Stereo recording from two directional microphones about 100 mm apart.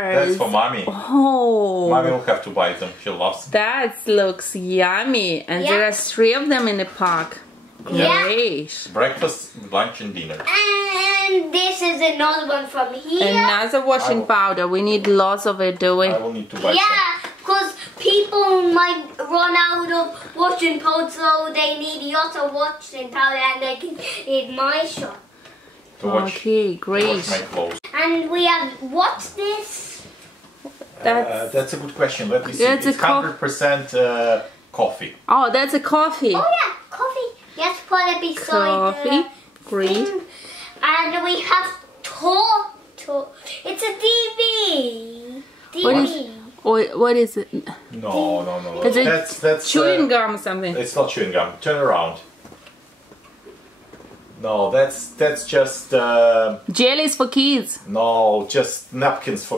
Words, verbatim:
That's for mommy. Oh. Mommy will have to buy them. She loves them. That looks yummy. And yeah. there are three of them in the pack. Yeah. Great. Breakfast, lunch, and dinner. And this is another one from here. Another washing will, powder. We need lots of it, do we? I will need to buy yeah, because people might run out of washing powder, so they need lots of washing powder, and they can need my shop. To watch, okay, great. To watch my clothes. And we have, what's this? That's, uh, that's a good question. Let me see. It's one hundred percent uh, coffee. Oh, that's a coffee. Oh yeah, coffee. Yes, put it beside coffee. The great. Thing. And we have Toto. It's a T V. T V. What is, what, what is it? No, no, no. Is it that's, that's chewing uh, gum or something? It's not chewing gum. Turn around. No, that's that's just uh, jellies for kids. No, just napkins for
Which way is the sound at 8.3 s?
15° left (ahead or behind).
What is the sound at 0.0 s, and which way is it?
Speech, 15° left (ahead or behind).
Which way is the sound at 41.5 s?
10° right (ahead or behind).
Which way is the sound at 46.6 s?
Centre (ahead or behind).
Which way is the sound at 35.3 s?
5° right (ahead or behind).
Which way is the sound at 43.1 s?
10° right (ahead or behind).